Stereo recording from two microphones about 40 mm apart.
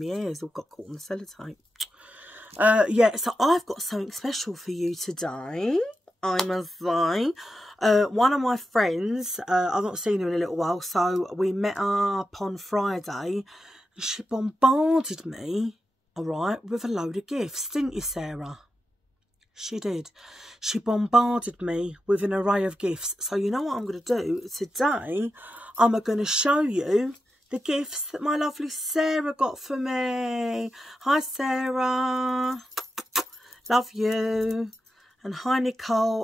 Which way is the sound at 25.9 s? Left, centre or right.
Centre.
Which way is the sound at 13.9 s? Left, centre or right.
Centre.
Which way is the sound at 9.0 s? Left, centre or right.
Centre.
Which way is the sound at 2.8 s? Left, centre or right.
Right.